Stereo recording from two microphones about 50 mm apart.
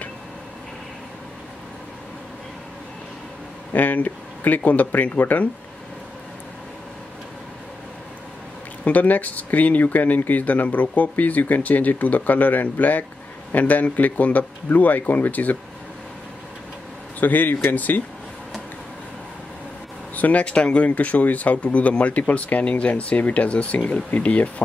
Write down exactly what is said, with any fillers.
and click on the print button. On the next screen you can increase the number of copies, you can change it to the color and black, and then click on the blue icon which is a so here you can see. So next I'm going to show is how to do the multiple scannings and save it as a single P D F file.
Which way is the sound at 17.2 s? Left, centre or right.
Left.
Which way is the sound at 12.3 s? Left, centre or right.
Left.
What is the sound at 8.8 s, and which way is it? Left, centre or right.
Speech, left.